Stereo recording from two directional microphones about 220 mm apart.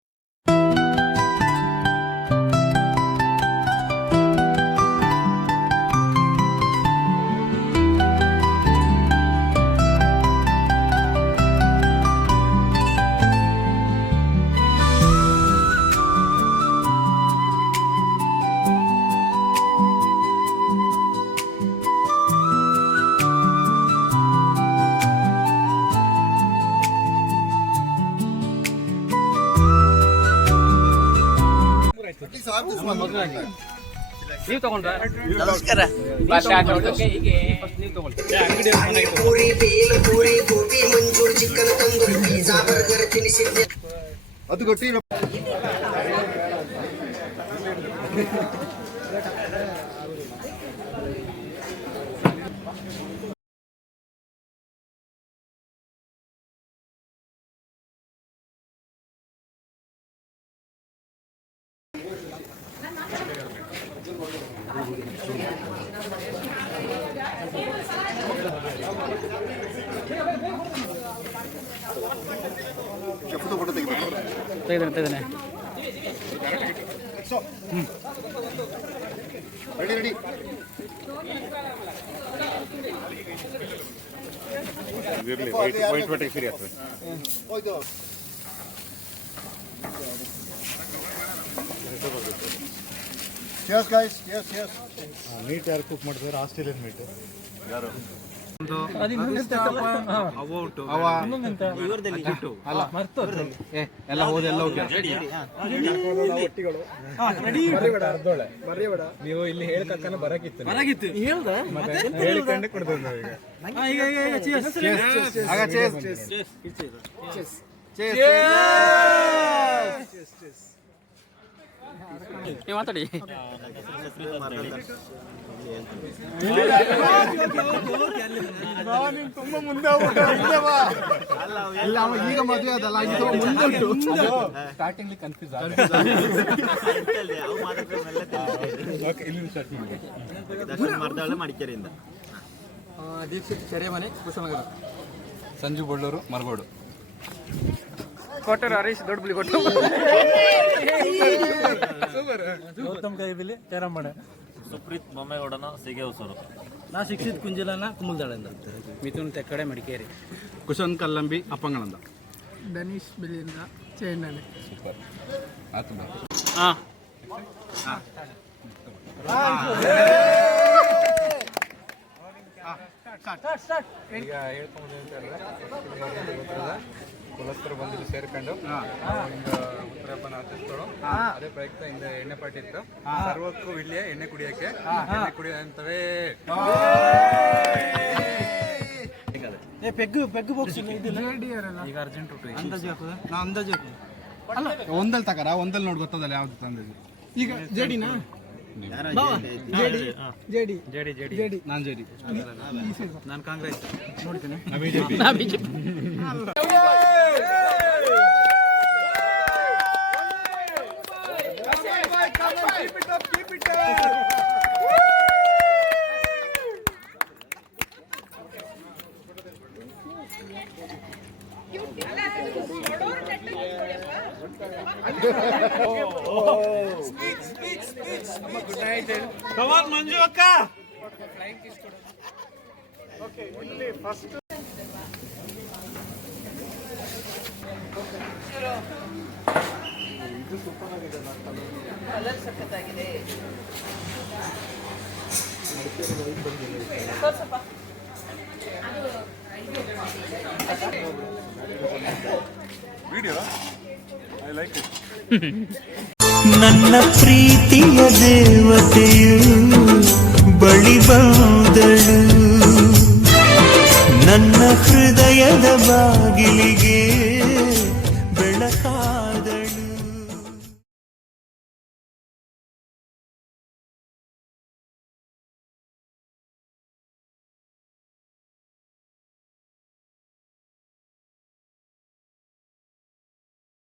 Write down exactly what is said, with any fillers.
ನೀವು ತಗೊಂಡ್ರ ನಮಸ್ಕಾರ puri bale puri gobi manchurian chicken tandoori pizza burger ತಿನಿಸಿದ್ದೆ ಅದು ಕೊಟ್ಟಿ ತೆಗೆದಾನೆ ತೆಗೆದಾನೆ ರೆಡಿ ರೆಡಿ ಇರಲಿ ವೈಟ್ ವೈಟ್ ವೈಟ್ ಸರಿ ಆಗ್ತದೆ ಹೋಯ್ತು Yes guys, yes yes. Meat ಯಾರು ಕುಕ್ ಮಾಡ್ತಾರೆ ಆಸ್ಟ್ರೇಲಿಯನ್ ಮೀಟ್ ಯಾರು ಒಂದು ಅಬೌಟ್ ಅವ ಇವರದಲ್ಲಿ ಅಲ್ಲ ಮರ್ತೋದ್ರೆ ಏ ಎಲ್ಲ ಹೋದ ಎಲ್ಲ ಓಕೆ ಒಟ್ಟಿಗಳು ರೆಡಿ ಮರಿಬೇಡ ಅರ್ಧೋಳೆ ಮರಿಬೇಡ ನೀವು ಇಲ್ಲಿ ಹೇಳ್ಕಕ್ಕನ ಬರಕಿತ್ತು ಬರಕಿತ್ತು ಹೇಳ್ದ ಮತ್ತೆ ಹೇಳಿಕೊಂಡು ಕೊಡ್ತೀವಿ ನಾವು ಈಗ ಈಗ ಈಗ ಚೀಸ್ ಆಗ cheese cheese cheese cheese cheese cheese ನೀವು ಮಾತಾಡಿ ತುಂಬಾ ಮುಂದೆ ಅಲ್ಲ ಈಗ ಮದುವೆ ಅದಲ್ಲ ಮುಂದೆ ಉಂಟು ಸ್ಟಾರ್ಟಿಂಗ್ ಕನ್ಫ್ಯೂಸ್ ಮರ್ದಾಳ ಮಡಿಕೇರಿಯಿಂದ ದೀಕ್ಷಿತ್ ಚೆರೆಮನೆ ಕುಶನಗರ ಸಂಜು ಬಳ್ಳೂರು ಮರಗೋಡು ಕೋಟರ್ ಹರೀಶ್ ದೊಡ್ಡಬುಲಿ ಕೊಟ್ಟು ಗೌತಮ್ ಕೈಬಿಲಿ ಚೇರಮ್ಮನೆ ಸುಪ್ರೀತ್ ಬೊಮ್ಮೇಗೌಡನ ಸಿಗೆ ಹೊಸರು ನಾ ಶಿಕ್ಷಿತ್ ಕುಂಜಿಲನ ಕುಮುಲ್ದಾಳಿಂದ ಮಿಥುನ್ ತೆಕ್ಕಡೆ ಮಡಿಕೇರಿ ಕುಶನ್ ಕಲ್ಲಂಬಿ ಅಪ್ಪಂಗಳಂದ ಧನೀಶ್ ಬಿಲಿಂದ ಚೇನ್ನನೆ ಸೂಪರ್ ಆತು ಹಾ ಹಾ ಸ್ಟಾರ್ಟ್ ಸ್ಟಾರ್ಟ್ ಈಗ ಹೇಳ್ಕೊಂಡು ಅಂತಂದ್ರೆ ಕುಲಸ್ಥರು ಬಂದು ಸೇರ್ಕೊಂಡು ಒಂದು ಉತ್ತರಪ್ಪನ ಆಚರಿಸ್ತಾಳು ಅದೇ ಪ್ರಯುಕ್ತ ಇಂದ ಎಣ್ಣೆ ಪಾಟಿ ಇತ್ತು ಸರ್ವಕ್ಕೂ ಇಲ್ಲಿಯೇ ಎಣ್ಣೆ ಕುಡಿಯಕ್ಕೆ ಎಣ್ಣೆ ಕುಡಿಯ ಅಂತವೇ ಪೆಗ್ಗು ಪೆಗ್ಗು ಬಾಕ್ಸಿಂಗ್ ಈಗ ಅರ್ಜೆಂಟ್ ಊಟ ಅಂದಾಜು ಹಾಕೋದು ನಾ ಅಂದಾಜು ಅಲ್ಲ ಒಂದಲ್ಲಿ ತಕರ ಒಂದಲ್ಲಿ ನೋಡಿ ಗೊತ್ತದಲ್ಲ ಯಾವ್ದು ಅಂದಾಜು ಈಗ ಜೇಡಿನಾ JD JD JD JD JD ನಾನು ಜೆಡಿ ನಾನು ಕಾಂಗ್ರೆಸ್ ನೋಡ್ತೀನಿ ನಾ ಬಿಜೆಪಿ ನಾ BJP Speak, speak, speak, speak. Good night. Come on, Manju Akka. Okay, only first. ಇದು ಸೂಪರ್ ಆಗಿದೆ ನಾನು ಕಲರ್ ಸಖತ್ ಆಗಿದೆ ಸ್ವಲ್ಪ ವಿಡಿಯೋ ಐ ಲೈಕ್ ಇಟ್ ನನ್ನ ಪ್ರೀತಿಯ ದೇವತೆಯು ಬಳಿ ಬಂದಳು ನನ್ನ ಹೃದಯದ ಬಾಗಿಲಿಗೆ ಬೆಳಕಾದಳು.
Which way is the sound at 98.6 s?
10° left (ahead or behind).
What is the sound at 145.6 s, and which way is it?
Speech, 25° right (ahead or behind).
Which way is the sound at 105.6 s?
20° left (ahead or behind).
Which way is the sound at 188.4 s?
20° left (ahead or behind).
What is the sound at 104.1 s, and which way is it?
A man's voice, 10° right (ahead or behind).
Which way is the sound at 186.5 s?
15° left (ahead or behind).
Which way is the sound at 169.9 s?
5° left (ahead or behind).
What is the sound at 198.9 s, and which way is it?
Speech, 45° right (ahead or behind).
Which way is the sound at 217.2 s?
25° left (ahead or behind).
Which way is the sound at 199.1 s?
30° right (ahead or behind).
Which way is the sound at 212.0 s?
45° left (ahead or behind).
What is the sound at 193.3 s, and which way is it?
Dishes, 20° left (ahead or behind).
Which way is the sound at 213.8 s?
40° left (ahead or behind).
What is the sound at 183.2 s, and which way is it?
Speech, 10° right (ahead or behind).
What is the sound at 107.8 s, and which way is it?
A man's voice, 45° right (ahead or behind).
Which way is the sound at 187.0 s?
15° left (ahead or behind).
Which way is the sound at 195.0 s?
30° right (ahead or behind).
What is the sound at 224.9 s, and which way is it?
Chatter, 45° right (ahead or behind).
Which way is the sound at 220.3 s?
50° right (ahead or behind).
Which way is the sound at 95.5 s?
40° left (ahead or behind).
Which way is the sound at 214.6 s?
35° left (ahead or behind).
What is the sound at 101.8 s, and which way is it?
A man's voice, 25° right (ahead or behind).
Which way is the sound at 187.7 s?
5° left (ahead or behind).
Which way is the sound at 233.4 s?
15° left (ahead or behind).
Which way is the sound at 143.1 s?
15° right (ahead or behind).